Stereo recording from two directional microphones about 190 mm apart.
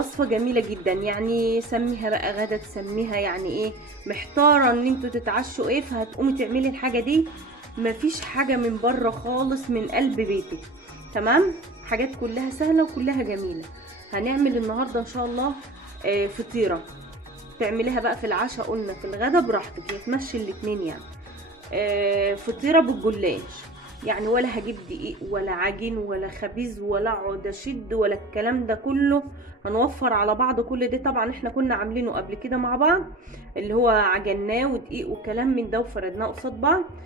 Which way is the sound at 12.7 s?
55° right (ahead or behind).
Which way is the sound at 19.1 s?
50° right (ahead or behind).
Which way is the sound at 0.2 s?
45° right (ahead or behind).